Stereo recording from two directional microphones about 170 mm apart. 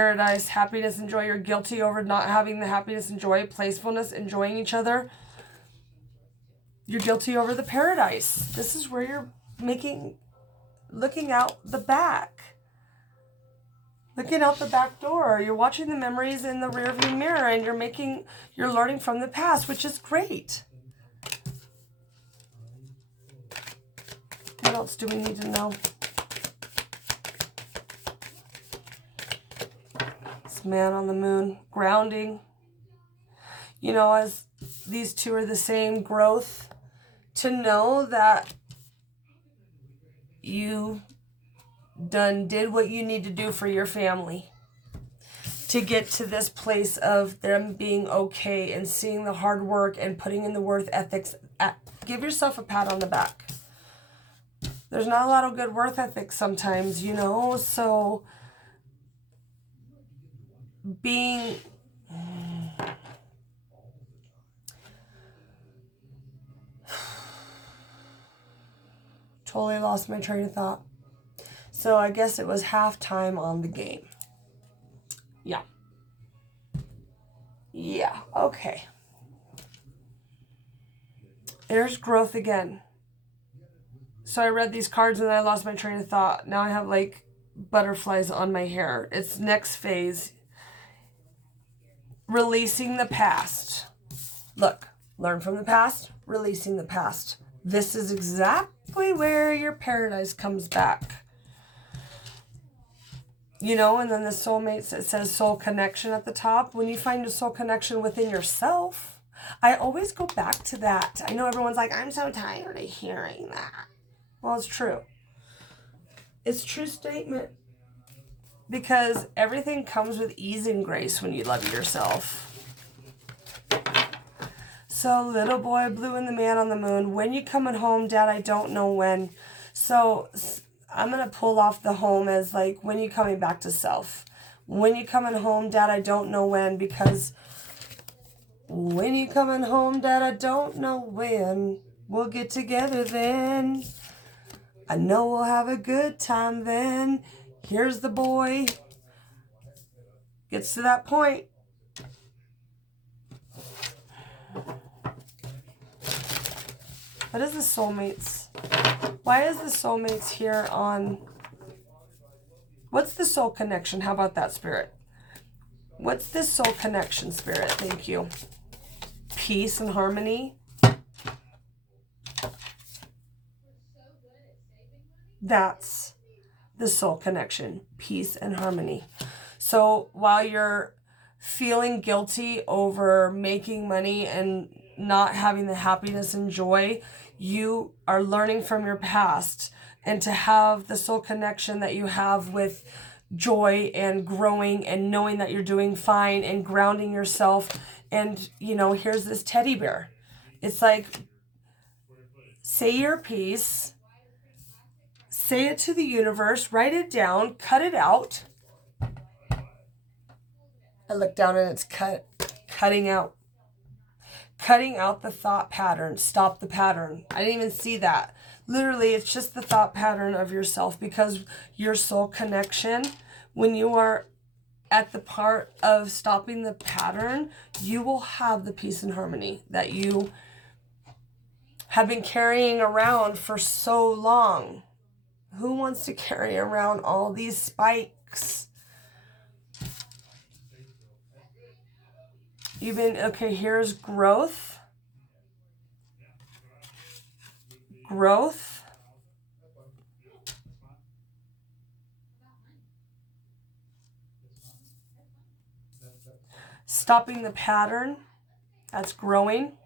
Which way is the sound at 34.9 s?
10° right (ahead or behind).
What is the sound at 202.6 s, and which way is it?
A woman's voice, 15° right (ahead or behind).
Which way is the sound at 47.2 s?
15° right (ahead or behind).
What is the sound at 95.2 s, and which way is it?
A woman's voice, 15° right (ahead or behind).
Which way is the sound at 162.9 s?
15° right (ahead or behind).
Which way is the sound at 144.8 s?
20° right (ahead or behind).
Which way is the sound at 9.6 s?
15° right (ahead or behind).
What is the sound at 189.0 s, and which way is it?
A woman's voice, 10° right (ahead or behind).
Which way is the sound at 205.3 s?
10° right (ahead or behind).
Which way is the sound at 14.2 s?
10° right (ahead or behind).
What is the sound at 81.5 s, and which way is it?
Speech, 10° right (ahead or behind).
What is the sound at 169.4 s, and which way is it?
Speech, 15° right (ahead or behind).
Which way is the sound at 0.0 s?
10° right (ahead or behind).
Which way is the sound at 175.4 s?
15° right (ahead or behind).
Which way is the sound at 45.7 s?
5° right (ahead or behind).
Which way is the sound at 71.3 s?
15° right (ahead or behind).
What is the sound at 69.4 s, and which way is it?
Speech, 15° right (ahead or behind).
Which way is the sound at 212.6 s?
10° right (ahead or behind).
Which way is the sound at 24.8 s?
10° right (ahead or behind).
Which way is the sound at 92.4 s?
15° right (ahead or behind).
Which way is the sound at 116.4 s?
5° right (ahead or behind).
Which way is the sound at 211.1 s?
Centre (ahead or behind).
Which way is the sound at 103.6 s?
10° right (ahead or behind).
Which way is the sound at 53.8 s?
10° right (ahead or behind).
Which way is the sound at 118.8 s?
15° right (ahead or behind).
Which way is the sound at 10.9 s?
20° right (ahead or behind).